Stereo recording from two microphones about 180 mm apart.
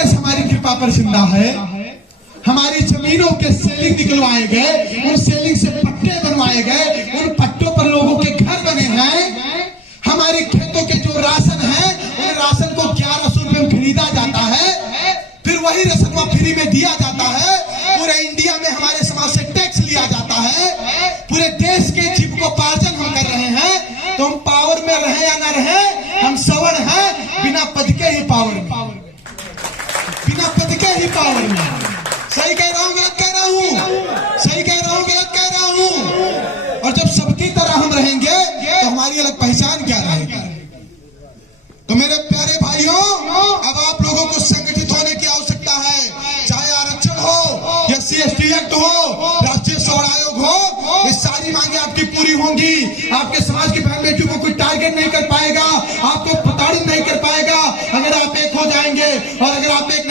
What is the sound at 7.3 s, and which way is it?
Music, 35° left (ahead or behind).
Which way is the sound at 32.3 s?
40° left (ahead or behind).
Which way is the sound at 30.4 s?
40° left (ahead or behind).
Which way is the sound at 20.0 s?
40° left (ahead or behind).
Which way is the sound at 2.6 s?
35° left (ahead or behind).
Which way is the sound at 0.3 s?
35° left (ahead or behind).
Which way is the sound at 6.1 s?
35° left (ahead or behind).